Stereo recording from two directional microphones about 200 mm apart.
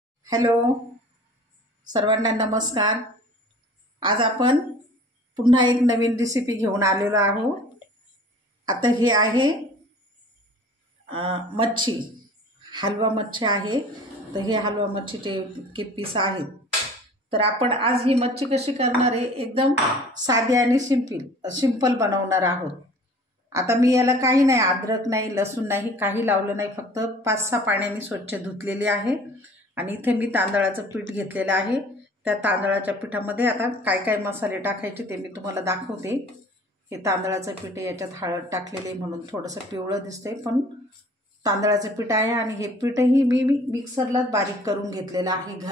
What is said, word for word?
Hello सर्वांना नमस्कार। आज आपण पुन्हा एक नवीन रेसिपी घेऊन आलेलो आहोत। आता हे आहे मच्छी, हलवा मच्छी आहे। तर हे हलवा मच्छीचे के पीस आहेत। तर आपण आज ही मच्छी कशी करणार आहे, एकदम साधी आणि सिंपल सिंपल बनवणार आहोत। आता मी याला काही नाही, अद्रक नाही, लसूण नाही, काही लावलं नाही, फक्त पाच सहा पाण्याने स्वच्छ धुतलेली आहे। आणि इथे मी तांदळाचं पीठ घेतलेलं आहे। त्या तांदळाच्या पिठामध्ये आता काय काय मसाले टाकायचे ते मी तुम्हाला दाखवते। हे तांदळाचं पीठ आहे, याच्यात हळद टाकलेली म्हणून थोडंसं पिवळं दिसतंय, पण तांदळाचं पीठ आहे। आणि हे पीठही मी मिक्सरलाच बारीक करून घेतलेलं आहे।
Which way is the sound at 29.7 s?
10° right (ahead or behind).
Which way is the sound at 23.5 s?
15° right (ahead or behind).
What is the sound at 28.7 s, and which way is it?
Speech, 65° right (ahead or behind).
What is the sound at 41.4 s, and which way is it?
A woman's voice, 15° right (ahead or behind).